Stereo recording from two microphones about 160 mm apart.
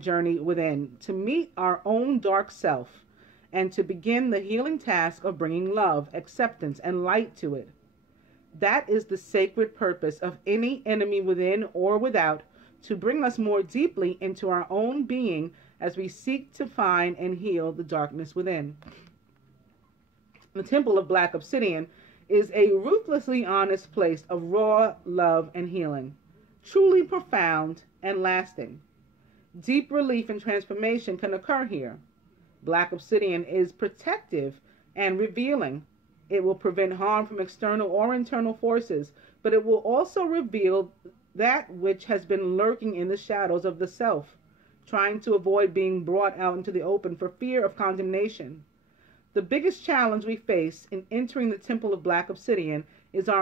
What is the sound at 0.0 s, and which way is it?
Speech, 50° right (ahead or behind).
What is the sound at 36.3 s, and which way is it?
Speech, 50° right (ahead or behind).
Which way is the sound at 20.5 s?
50° right (ahead or behind).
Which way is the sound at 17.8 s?
50° right (ahead or behind).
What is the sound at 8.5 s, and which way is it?
Speech, 50° right (ahead or behind).